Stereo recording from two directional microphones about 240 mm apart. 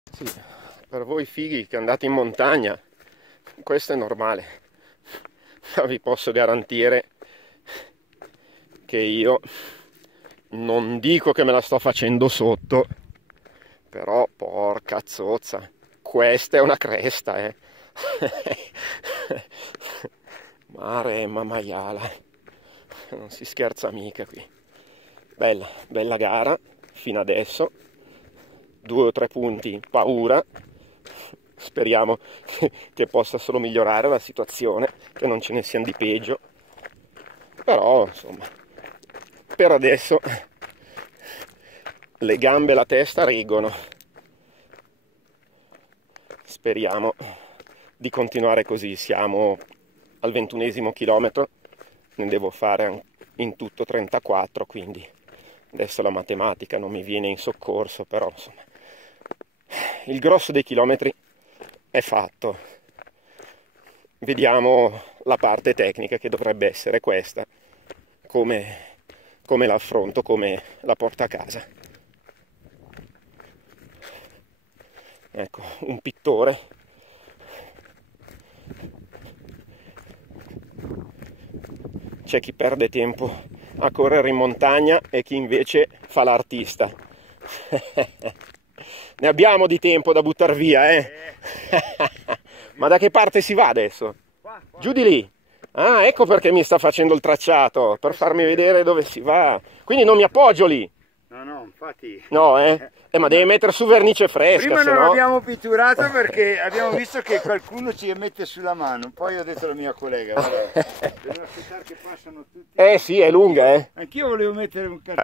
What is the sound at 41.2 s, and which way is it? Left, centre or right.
Biting, right.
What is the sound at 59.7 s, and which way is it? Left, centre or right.
Speech, right.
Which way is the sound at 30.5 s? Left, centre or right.
Left.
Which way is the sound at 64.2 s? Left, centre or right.
Right.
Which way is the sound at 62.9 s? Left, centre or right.
Left.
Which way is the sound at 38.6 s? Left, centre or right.
Left.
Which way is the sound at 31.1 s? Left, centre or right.
Right.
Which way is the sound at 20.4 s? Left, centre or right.
Centre.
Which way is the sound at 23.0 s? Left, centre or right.
Centre.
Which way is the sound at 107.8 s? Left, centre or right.
Right.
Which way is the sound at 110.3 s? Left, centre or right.
Centre.